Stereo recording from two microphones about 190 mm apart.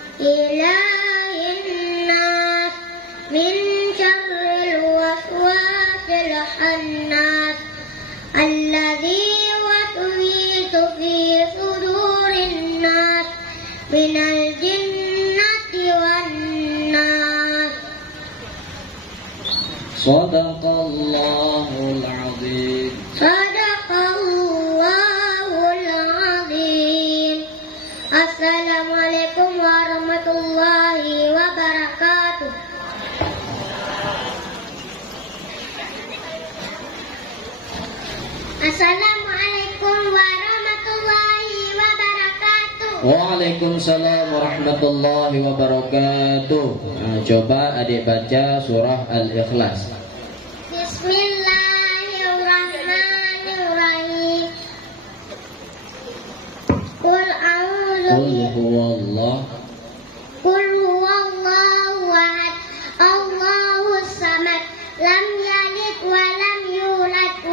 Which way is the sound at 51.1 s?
50° left (ahead or behind).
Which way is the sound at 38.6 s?
50° left (ahead or behind).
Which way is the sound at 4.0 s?
50° left (ahead or behind).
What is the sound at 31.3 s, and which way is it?
Child singing, 50° left (ahead or behind).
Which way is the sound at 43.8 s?
50° left (ahead or behind).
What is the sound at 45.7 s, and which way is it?
Music, 50° left (ahead or behind).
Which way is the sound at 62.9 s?
50° left (ahead or behind).